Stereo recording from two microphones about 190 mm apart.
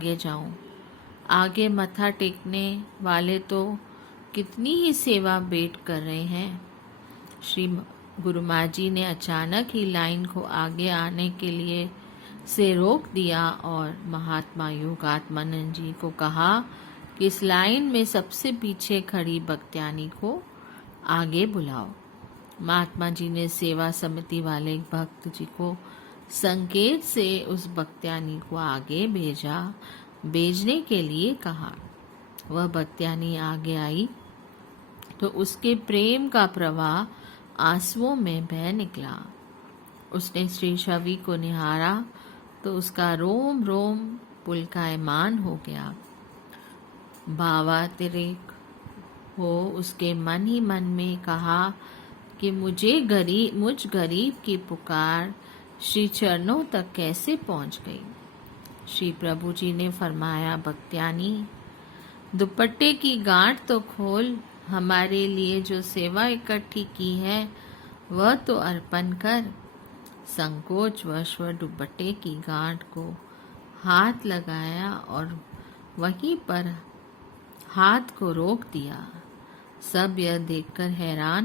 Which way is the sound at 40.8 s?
70° left (ahead or behind).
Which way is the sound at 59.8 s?
75° left (ahead or behind).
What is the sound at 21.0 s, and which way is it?
Speech, 75° left (ahead or behind).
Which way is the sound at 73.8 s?
80° left.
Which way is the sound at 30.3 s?
75° left (ahead or behind).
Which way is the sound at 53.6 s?
70° left (ahead or behind).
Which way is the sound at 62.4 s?
70° left (ahead or behind).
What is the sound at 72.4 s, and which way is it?
A woman's voice, 70° left (ahead or behind).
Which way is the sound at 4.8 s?
70° left (ahead or behind).